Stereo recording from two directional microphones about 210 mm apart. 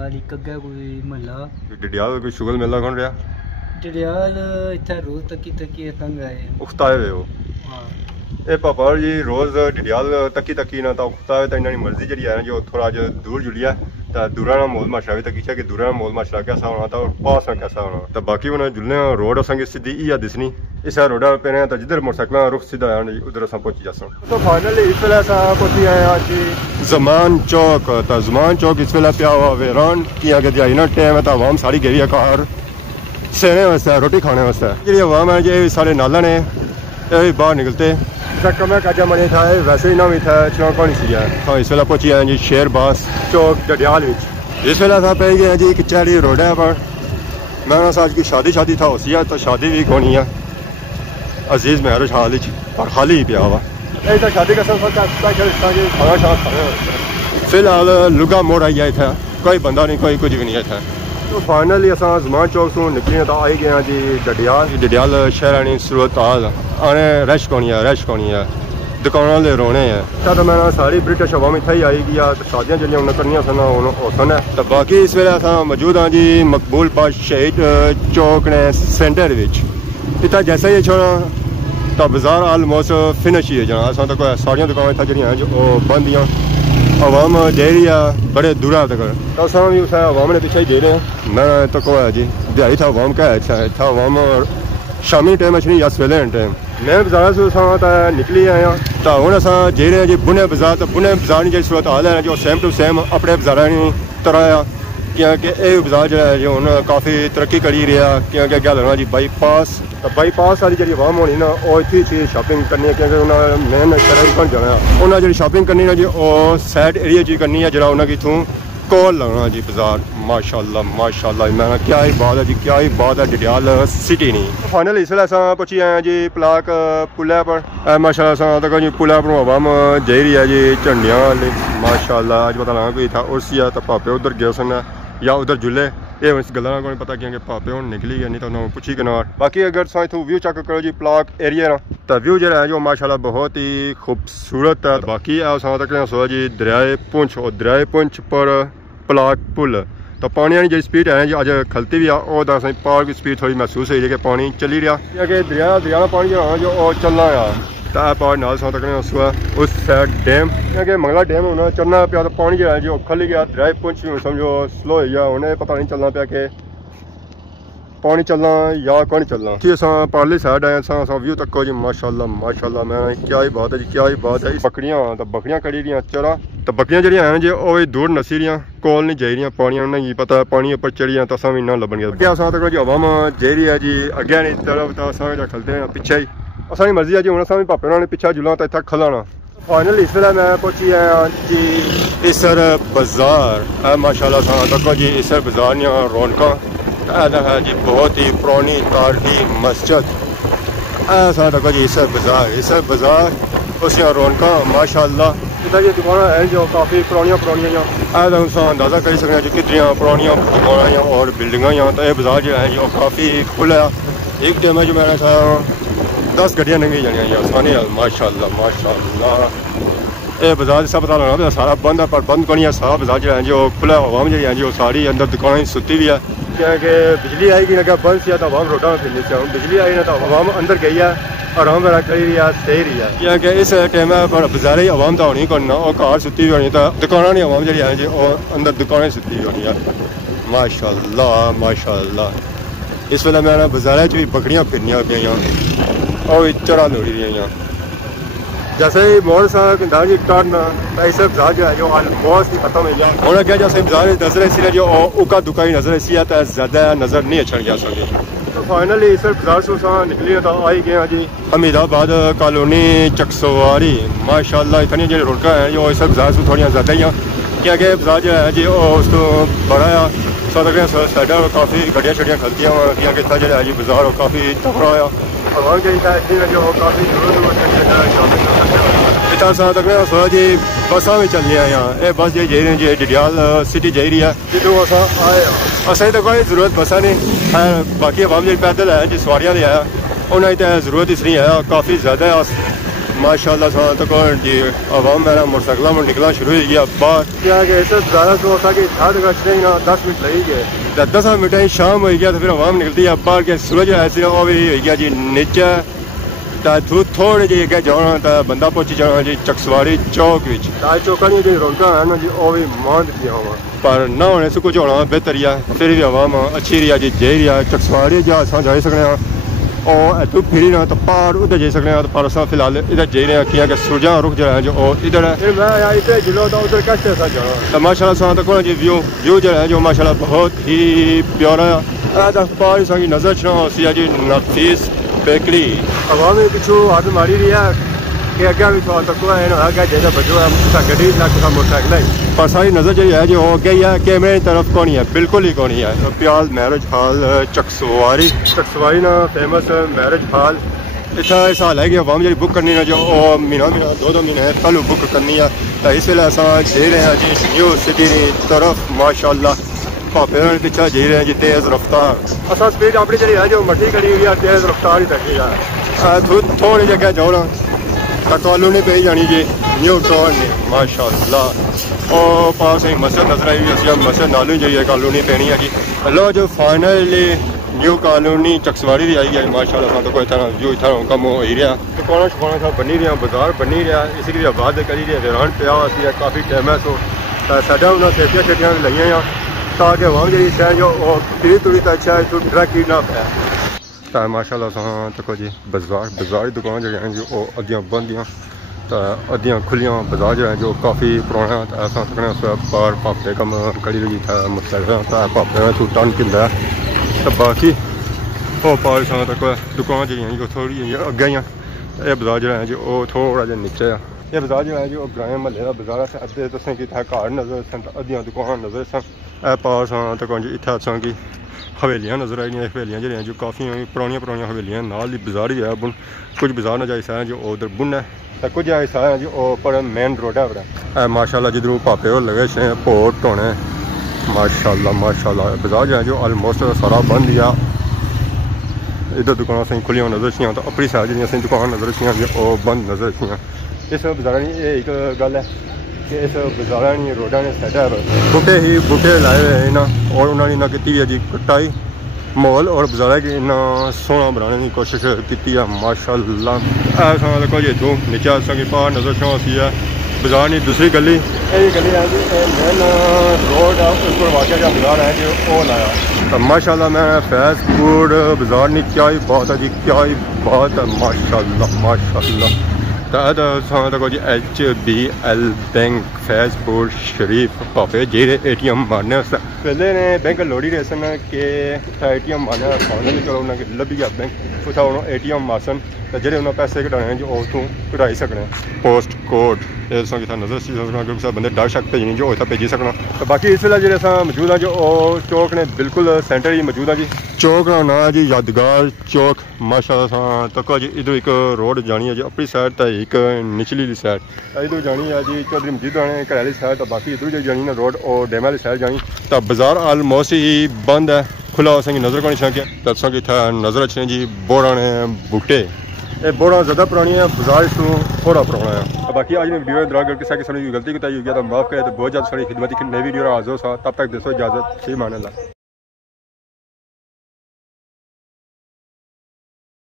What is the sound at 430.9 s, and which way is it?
Speech, 15° right (ahead or behind).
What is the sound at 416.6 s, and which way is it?
Speech, 10° right (ahead or behind).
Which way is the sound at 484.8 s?
5° left (ahead or behind).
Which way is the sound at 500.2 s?
45° left (ahead or behind).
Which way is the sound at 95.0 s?
15° right (ahead or behind).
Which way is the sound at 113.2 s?
20° left (ahead or behind).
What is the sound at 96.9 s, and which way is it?
Speech, 10° left (ahead or behind).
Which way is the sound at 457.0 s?
Centre (ahead or behind).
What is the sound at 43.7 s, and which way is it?
Speech, 10° right (ahead or behind).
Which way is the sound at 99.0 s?
5° right (ahead or behind).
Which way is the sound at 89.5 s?
10° left (ahead or behind).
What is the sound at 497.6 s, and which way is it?
Speech, 15° left (ahead or behind).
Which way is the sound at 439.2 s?
15° right (ahead or behind).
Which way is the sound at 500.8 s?
10° left (ahead or behind).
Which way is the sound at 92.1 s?
20° right (ahead or behind).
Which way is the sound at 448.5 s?
15° right (ahead or behind).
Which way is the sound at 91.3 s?
15° right (ahead or behind).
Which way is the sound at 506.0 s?
10° right (ahead or behind).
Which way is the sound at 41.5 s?
5° left (ahead or behind).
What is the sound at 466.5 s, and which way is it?
Speech, 10° right (ahead or behind).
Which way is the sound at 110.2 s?
10° left (ahead or behind).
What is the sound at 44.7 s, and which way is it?
Speech, 10° left (ahead or behind).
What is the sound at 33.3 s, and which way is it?
Speech, 5° left (ahead or behind).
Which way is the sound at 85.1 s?
20° right (ahead or behind).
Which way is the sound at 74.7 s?
10° right (ahead or behind).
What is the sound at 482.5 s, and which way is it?
Speech, 50° left (ahead or behind).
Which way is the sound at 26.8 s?
10° left (ahead or behind).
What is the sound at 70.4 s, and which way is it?
Speech, 15° left (ahead or behind).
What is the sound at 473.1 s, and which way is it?
Speech, 5° left (ahead or behind).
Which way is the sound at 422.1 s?
Centre (ahead or behind).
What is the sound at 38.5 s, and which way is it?
Speech, 15° right (ahead or behind).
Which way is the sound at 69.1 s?
5° right (ahead or behind).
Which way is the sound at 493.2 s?
10° right (ahead or behind).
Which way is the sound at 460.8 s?
Centre (ahead or behind).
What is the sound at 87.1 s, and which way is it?
Speech, centre (ahead or behind).